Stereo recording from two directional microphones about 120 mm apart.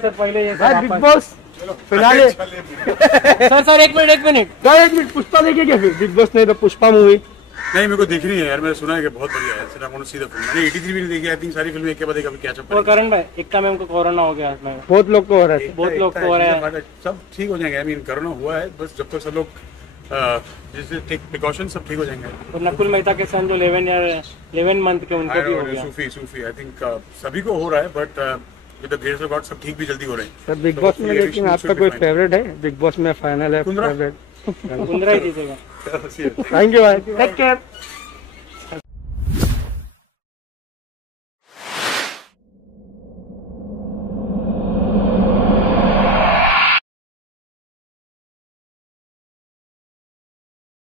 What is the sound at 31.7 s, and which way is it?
Speech, 45° left (ahead or behind).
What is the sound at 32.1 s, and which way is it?
Speech, 55° left (ahead or behind).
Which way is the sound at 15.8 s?
50° right (ahead or behind).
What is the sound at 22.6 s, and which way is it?
Speech, 55° right (ahead or behind).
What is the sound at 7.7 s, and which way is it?
A man's voice, 5° left (ahead or behind).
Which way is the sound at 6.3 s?
65° left (ahead or behind).